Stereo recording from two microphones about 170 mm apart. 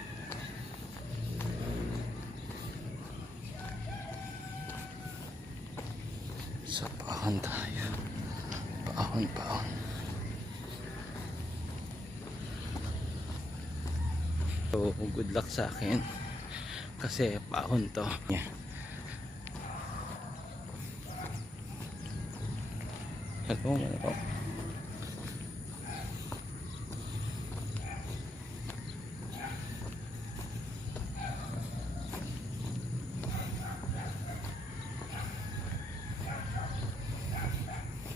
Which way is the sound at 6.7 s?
25° right (ahead or behind).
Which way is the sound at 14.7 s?
Centre (ahead or behind).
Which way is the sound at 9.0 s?
25° right (ahead or behind).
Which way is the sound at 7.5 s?
10° right (ahead or behind).